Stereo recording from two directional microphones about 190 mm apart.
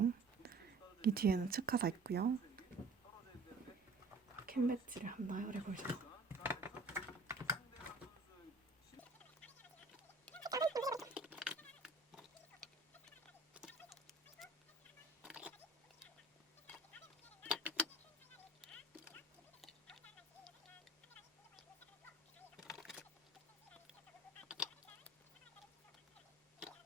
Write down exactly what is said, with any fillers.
이 뒤에는 측화가 있고요. 캔 배지를 한번 나열해 보시죠.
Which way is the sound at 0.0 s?
50° right (ahead or behind).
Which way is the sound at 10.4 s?
20° right (ahead or behind).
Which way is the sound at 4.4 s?
50° right (ahead or behind).